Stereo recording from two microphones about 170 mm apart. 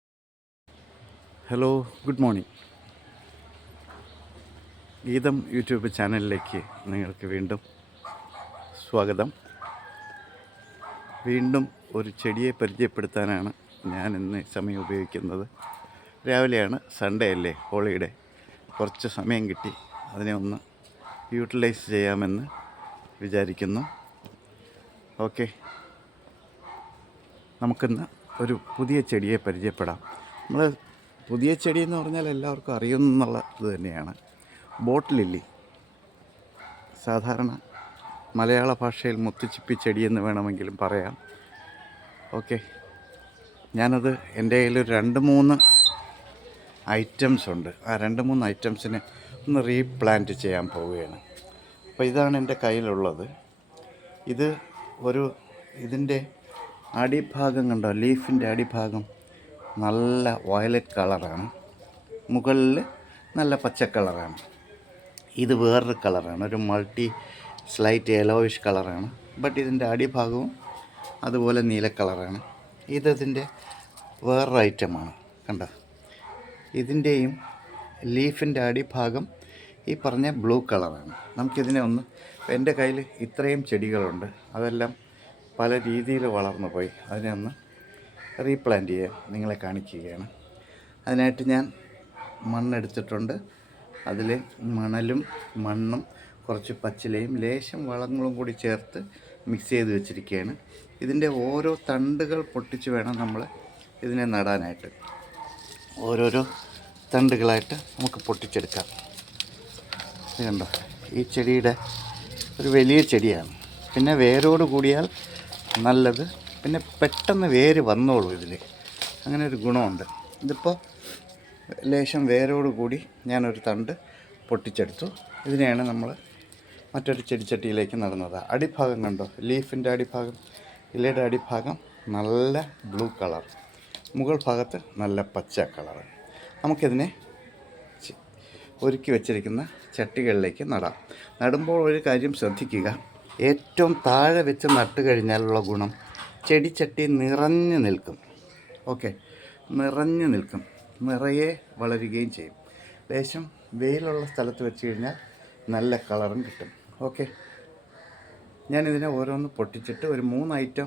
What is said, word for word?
Hello, good morning. ഗീതം YouTube ചാനലിലേക്ക് നിങ്ങൾക്ക് വീണ്ടും സ്വാഗതം. വീണ്ടും ഒരു ചെടിയെ പരിചയപ്പെടുത്താനാണ് ഞാൻ ഇന്ന് സമയം ഉപയോഗിക്കുന്നത്. രാവിലെയാണ്, സൺഡേ അല്ലേ, ഹോളിഡേ, കുറച്ച് സമയം കിട്ടി. അതിനെ ഒന്ന് യൂട്ടിലൈസ് ചെയ്യാമെന്ന് വിചാരിക്കുന്നു. ഓക്കെ, നമുക്കിന്ന് ഒരു പുതിയ ചെടിയെ പരിചയപ്പെടാം. നമ്മൾ പുതിയ ചെടി എന്ന് പറഞ്ഞാൽ എല്ലാവർക്കും അറിയുന്നുള്ള ഇത് തന്നെയാണ്. ബോട്ട് ലില്ലി, സാധാരണ മലയാള ഭാഷയിൽ മുത്തുച്ചിപ്പി ചെടിയെന്ന് വേണമെങ്കിലും പറയാം. ഓക്കെ, ഞാനത് എൻ്റെ കയ്യിൽ രണ്ട് മൂന്ന് ഐറ്റംസ് ഉണ്ട്. ആ രണ്ട് മൂന്ന് ഐറ്റംസിനെ ഒന്ന് റീപ്ലാന്റ് ചെയ്യാൻ പോവുകയാണ്. അപ്പോൾ ഇതാണ് എൻ്റെ കയ്യിലുള്ളത്. ഇത് ഒരു ഇതിൻ്റെ അടിഭാഗം കണ്ടോ, ലീഫിൻ്റെ അടിഭാഗം നല്ല വയലറ്റ് കളറാണ്, മുകളിൽ നല്ല പച്ച കളറാണ്. ഇത് വേറൊരു കളറാണ്, ഒരു മൾട്ടി സ്ലൈറ്റ് യെലോയിഷ് കളറാണ്. ബട്ട് ഇതിൻ്റെ അടിഭാഗവും അതുപോലെ നീല കളറാണ്. ഇതതിൻ്റെ വേറൊരു ഐറ്റമാണ്. കണ്ടോ, ഇതിൻ്റെയും ലീഫിൻ്റെ അടിഭാഗം ഈ പറഞ്ഞ ബ്ലൂ കളറാണ്. നമുക്കിതിനെ ഒന്ന്, എൻ്റെ കയ്യിൽ ഇത്രയും ചെടികളുണ്ട്, അതെല്ലാം പല രീതിയിൽ വളർന്നു പോയി. അതിനെ ഒന്ന് റീപ്ലാന്റ് ചെയ്യാൻ നിങ്ങളെ കാണിക്കുകയാണ്. അതിനായിട്ട് ഞാൻ മണ്ണെടുത്തിട്ടുണ്ട്. അതിൽ മണലും മണ്ണും കുറച്ച് പച്ചിലയും ലേശം വളങ്ങളും കൂടി ചേർത്ത് മിക്സ് ചെയ്ത് വെച്ചിരിക്കുകയാണ്. ഇതിൻ്റെ ഓരോ തണ്ടുകൾ പൊട്ടിച്ച് വേണം നമ്മൾ ഇതിനെ നടാനായിട്ട്. ഓരോരോ തണ്ടുകളായിട്ട് നമുക്ക് പൊട്ടിച്ചെടുക്കാം. ഇത് കണ്ടോ, ഈ ചെടിയുടെ ഒരു വലിയ ചെടിയാണ്. പിന്നെ വേരോട് കൂടിയാൽ നല്ലത്, പിന്നെ പെട്ടെന്ന് വേര് വന്നോളൂ ഇതിൽ, അങ്ങനെ ഒരു ഗുണമുണ്ട്. ഇതിപ്പോൾ ലേശം വേരോട് കൂടി ഞാനൊരു തണ്ട് പൊട്ടിച്ചെടുത്തു. ഇതിനെയാണ് നമ്മൾ മറ്റൊരു ചെടിച്ചട്ടിയിലേക്ക് നടുന്നത്. അടിഭാഗം കണ്ടോ, ലീഫിൻ്റെ അടിഭാഗം, ഇലയുടെ അടിഭാഗം നല്ല ബ്ലൂ കളർ, മുകൾ ഭാഗത്ത് നല്ല പച്ച കളർ. നമുക്കിതിനെ ഒരുക്കി വെച്ചിരിക്കുന്ന ചട്ടികളിലേക്ക് നടാം. നടുമ്പോൾ ഒരു കാര്യം ശ്രദ്ധിക്കുക, ഏറ്റവും താഴെ വെച്ച് നട്ട് കഴിഞ്ഞാലുള്ള ഗുണം ചെടിച്ചട്ടി നിറഞ്ഞു നിൽക്കും. ഓക്കെ, നിറഞ്ഞു നിൽക്കും, നിറയെ വളരുകയും ചെയ്യും. ലേശം വെയിലുള്ള സ്ഥലത്ത് വെച്ച് കഴിഞ്ഞാൽ നല്ല കളറും കിട്ടും. ഓക്കെ, ഞാനിതിനെ ഓരോന്ന് പൊട്ടിച്ചിട്ട് ഒരു മൂന്ന് ഐറ്റം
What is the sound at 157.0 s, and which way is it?
A man's voice, 10° right (ahead or behind).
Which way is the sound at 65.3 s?
5° left (ahead or behind).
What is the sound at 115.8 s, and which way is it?
Speech, 5° right (ahead or behind).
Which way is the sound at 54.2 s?
Centre (ahead or behind).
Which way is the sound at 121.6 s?
Centre (ahead or behind).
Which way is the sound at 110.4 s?
Centre (ahead or behind).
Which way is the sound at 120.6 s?
5° left (ahead or behind).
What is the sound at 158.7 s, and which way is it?
A man's voice, 15° right (ahead or behind).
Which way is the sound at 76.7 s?
10° left (ahead or behind).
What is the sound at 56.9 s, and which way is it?
Speech, 10° left (ahead or behind).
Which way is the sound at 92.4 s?
Centre (ahead or behind).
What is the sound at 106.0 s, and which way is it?
A man's voice, centre (ahead or behind).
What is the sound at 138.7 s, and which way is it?
A man's voice, centre (ahead or behind).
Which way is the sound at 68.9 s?
5° left (ahead or behind).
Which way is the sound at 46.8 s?
5° right (ahead or behind).